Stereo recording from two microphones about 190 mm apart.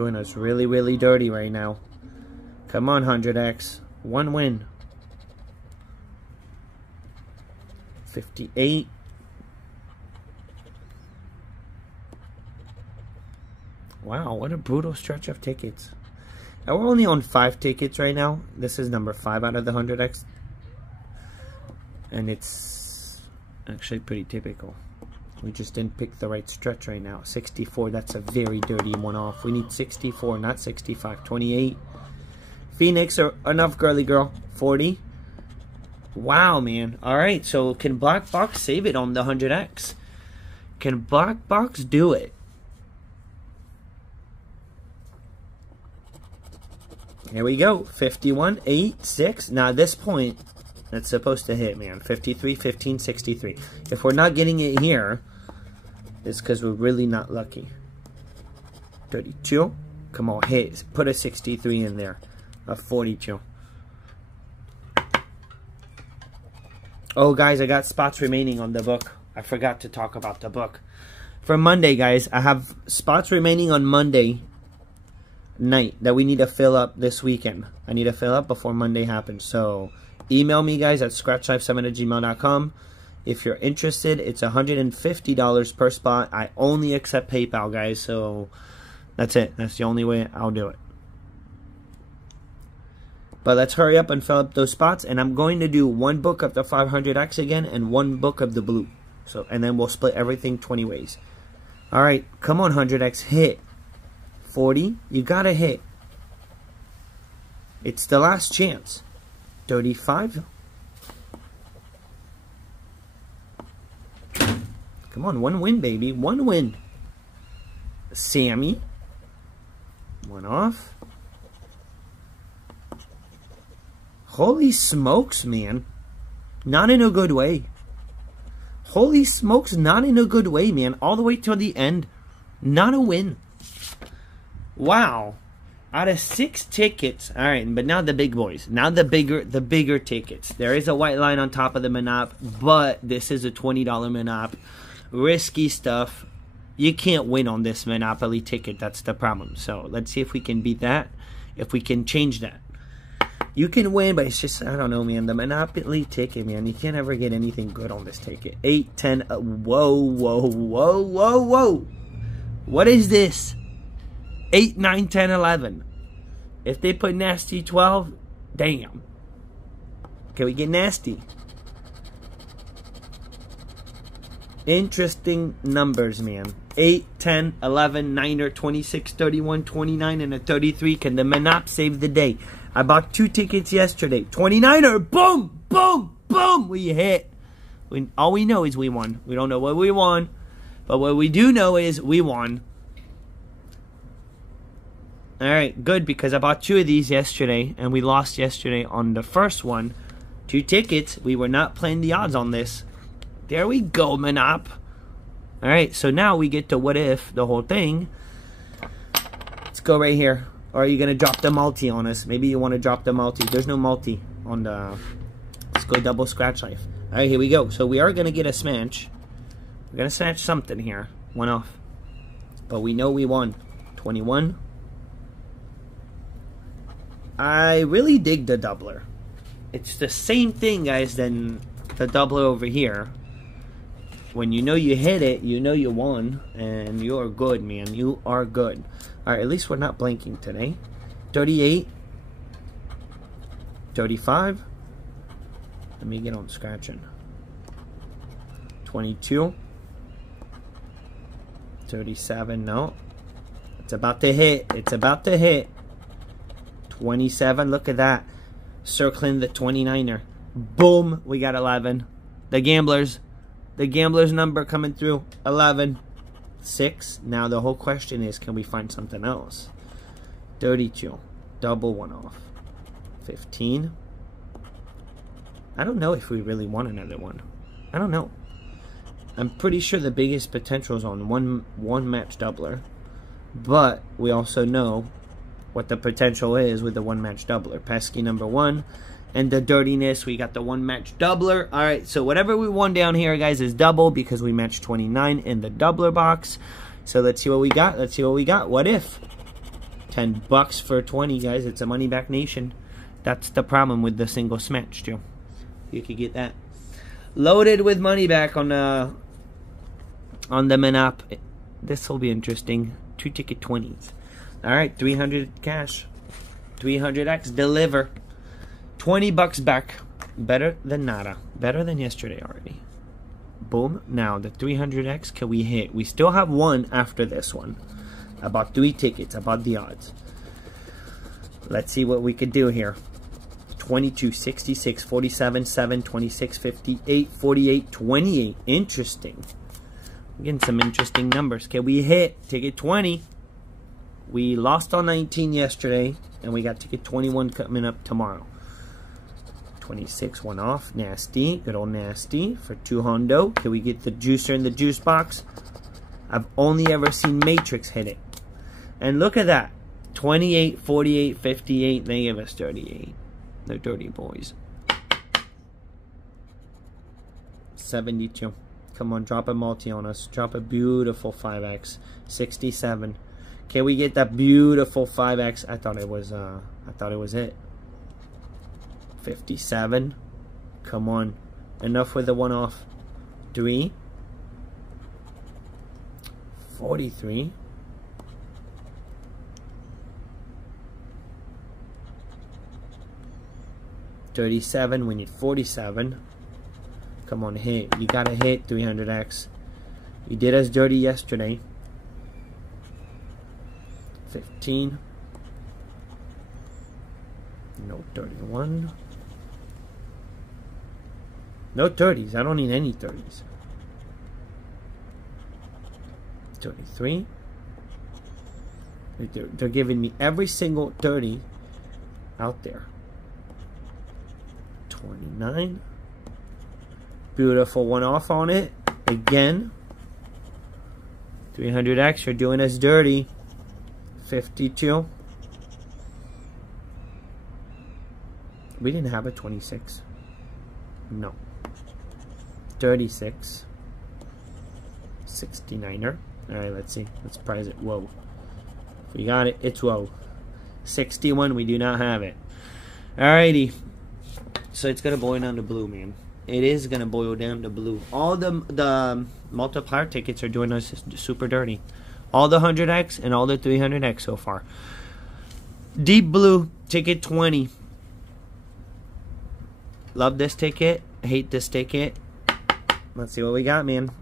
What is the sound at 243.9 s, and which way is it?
Speech, 20° right (ahead or behind).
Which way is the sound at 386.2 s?
20° right (ahead or behind).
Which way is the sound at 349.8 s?
15° right (ahead or behind).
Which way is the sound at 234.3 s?
Centre (ahead or behind).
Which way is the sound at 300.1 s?
25° right (ahead or behind).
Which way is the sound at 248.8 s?
20° right (ahead or behind).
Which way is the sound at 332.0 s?
15° right (ahead or behind).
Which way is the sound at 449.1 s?
20° right (ahead or behind).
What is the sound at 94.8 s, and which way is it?
Speech, 15° right (ahead or behind).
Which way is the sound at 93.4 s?
20° right (ahead or behind).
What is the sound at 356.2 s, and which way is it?
Speech, 15° right (ahead or behind).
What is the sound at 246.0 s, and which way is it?
Speech, 20° right (ahead or behind).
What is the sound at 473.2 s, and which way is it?
Speech, 15° right (ahead or behind).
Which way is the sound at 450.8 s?
20° right (ahead or behind).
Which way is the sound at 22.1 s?
15° right (ahead or behind).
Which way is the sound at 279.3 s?
25° right (ahead or behind).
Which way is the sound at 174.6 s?
15° right (ahead or behind).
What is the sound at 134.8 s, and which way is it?
Speech, 5° left (ahead or behind).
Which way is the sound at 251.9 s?
20° right (ahead or behind).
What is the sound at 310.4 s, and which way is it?
Speech, 5° right (ahead or behind).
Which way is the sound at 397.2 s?
20° right (ahead or behind).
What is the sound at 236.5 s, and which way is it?
Speech, 10° left (ahead or behind).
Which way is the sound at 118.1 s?
15° right (ahead or behind).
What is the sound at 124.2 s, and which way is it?
Speech, 15° right (ahead or behind).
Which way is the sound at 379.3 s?
20° right (ahead or behind).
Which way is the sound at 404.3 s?
20° right (ahead or behind).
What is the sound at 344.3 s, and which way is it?
Speech, 10° right (ahead or behind).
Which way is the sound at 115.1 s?
15° right (ahead or behind).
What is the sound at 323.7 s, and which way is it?
Speech, 10° right (ahead or behind).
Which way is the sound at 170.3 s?
10° right (ahead or behind).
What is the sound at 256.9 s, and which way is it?
Speech, 20° right (ahead or behind).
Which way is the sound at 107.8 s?
15° right (ahead or behind).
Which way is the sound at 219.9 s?
15° right (ahead or behind).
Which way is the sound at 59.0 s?
15° right (ahead or behind).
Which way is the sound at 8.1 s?
15° right (ahead or behind).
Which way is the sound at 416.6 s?
20° right (ahead or behind).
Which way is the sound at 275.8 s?
20° right (ahead or behind).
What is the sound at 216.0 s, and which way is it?
Speech, 20° right (ahead or behind).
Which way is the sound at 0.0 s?
15° right (ahead or behind).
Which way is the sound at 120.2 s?
15° right (ahead or behind).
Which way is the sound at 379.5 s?
20° right (ahead or behind).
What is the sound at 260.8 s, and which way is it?
A man's voice, 25° right (ahead or behind).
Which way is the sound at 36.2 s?
15° right (ahead or behind).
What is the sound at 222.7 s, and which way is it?
Speech, 20° right (ahead or behind).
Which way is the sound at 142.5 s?
5° left (ahead or behind).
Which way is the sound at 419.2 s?
20° right (ahead or behind).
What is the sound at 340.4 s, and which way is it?
Speech, 5° right (ahead or behind).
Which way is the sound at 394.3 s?
20° right (ahead or behind).